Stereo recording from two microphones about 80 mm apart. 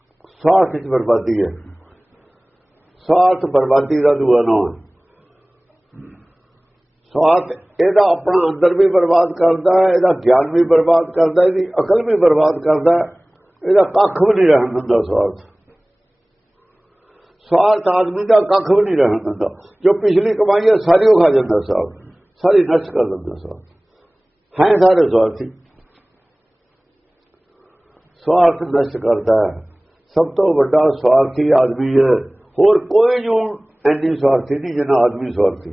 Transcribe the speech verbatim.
ਸਾਥ ਵਿੱਚ ਬਰਬਾਦੀ ਹੈ। ਸਾਥ ਬਰਬਾਦੀ ਦਾ ਦੂਆ ਨਾਮ ਹੈ। ਸਾਥ ਇਹਦਾ ਆਪਣਾ ਅੰਦਰ ਵੀ ਬਰਬਾਦ ਕਰਦਾ ਹੈ, ਇਹਦਾ ਗਿਆਨ ਵੀ ਬਰਬਾਦ ਕਰਦਾ, ਇਹਦੀ ਅਕਲ ਵੀ ਬਰਬਾਦ ਕਰਦਾ, ਇਹਦਾ ਕੱਖ ਵੀ ਨਹੀਂ ਰਹਿਣ ਦਿੰਦਾ। ਸਵਾਰਥ ਸਵਾਰਥ ਆਦਮੀ ਦਾ ਕੱਖ ਵੀ ਨਹੀਂ ਰਹਿਣ ਦਿੰਦਾ। ਜੋ ਪਿਛਲੀ ਕਮਾਈ ਹੈ ਸਾਰੀ ਉਹ ਖਾ ਜਾਂਦਾ, ਸਾਥ ਸਾਰੀ ਨਸ਼ਟ ਕਰ ਦਿੰਦਾ। ਸਵਾਰਥ ਹੈ ਸਾਰੇ ਸਵਾਰਥੀ। ਸਵਾਰਥ ਨਸ਼ਟ ਕਰਦਾ ਹੈ। ਸਭ ਤੋਂ ਵੱਡਾ ਸਵਾਰਥੀ ਆਦਮੀ ਹੈ। ਹੋਰ ਕੋਈ ਜੂ ਐਨੀ ਸਵਾਰਥੀ ਨਹੀਂ ਜਿੰਨਾ ਆਦਮੀ ਸਵਾਰਥੀ।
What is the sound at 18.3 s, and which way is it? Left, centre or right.
Speech, centre.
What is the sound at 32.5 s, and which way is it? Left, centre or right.
Speech, centre.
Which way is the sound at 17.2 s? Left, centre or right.
Centre.